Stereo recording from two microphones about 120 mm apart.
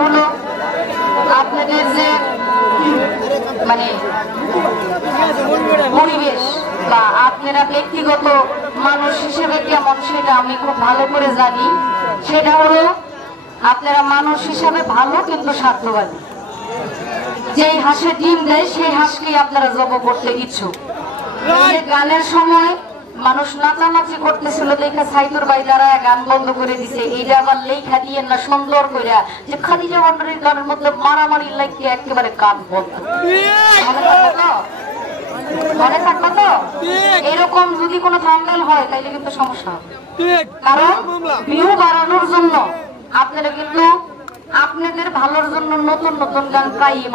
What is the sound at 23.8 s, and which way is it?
A woman's voice, 20° left (ahead or behind).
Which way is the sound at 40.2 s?
45° left (ahead or behind).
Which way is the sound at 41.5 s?
15° left (ahead or behind).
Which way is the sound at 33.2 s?
40° left (ahead or behind).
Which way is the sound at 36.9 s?
40° left (ahead or behind).